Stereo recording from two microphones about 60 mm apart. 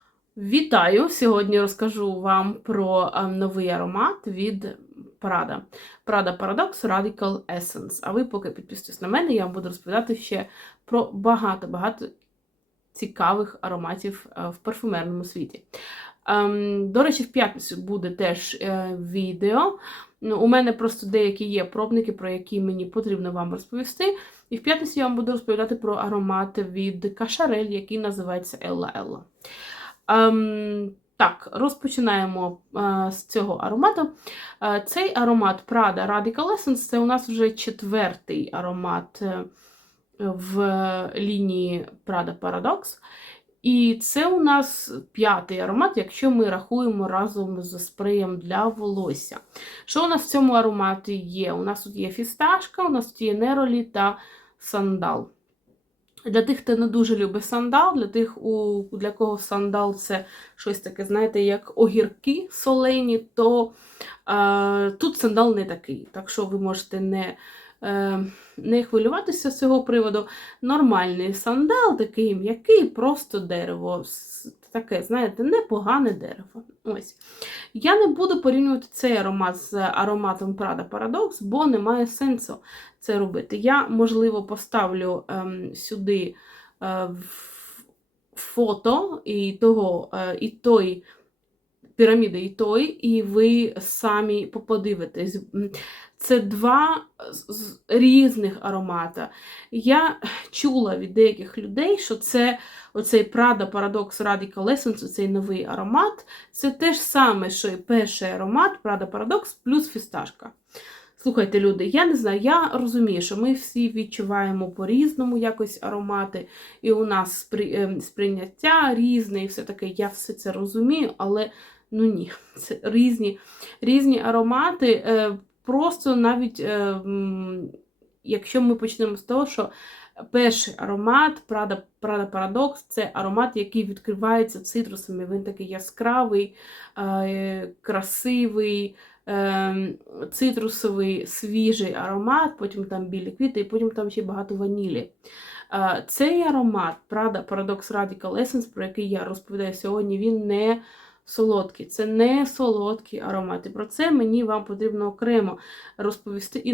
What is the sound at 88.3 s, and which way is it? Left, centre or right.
Speech, right.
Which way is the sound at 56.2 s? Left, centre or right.
Centre.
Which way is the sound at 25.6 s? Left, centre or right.
Right.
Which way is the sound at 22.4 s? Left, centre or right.
Right.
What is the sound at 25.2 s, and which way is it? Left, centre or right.
Speech, right.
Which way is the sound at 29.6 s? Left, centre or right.
Centre.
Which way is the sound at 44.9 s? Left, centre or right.
Right.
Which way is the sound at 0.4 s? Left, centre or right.
Right.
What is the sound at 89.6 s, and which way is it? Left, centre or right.
Speech, right.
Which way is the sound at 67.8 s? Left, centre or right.
Right.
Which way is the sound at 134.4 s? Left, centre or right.
Right.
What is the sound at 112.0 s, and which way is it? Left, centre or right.
Speech, right.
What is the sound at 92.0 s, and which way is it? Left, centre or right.
Speech, right.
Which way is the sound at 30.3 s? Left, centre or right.
Right.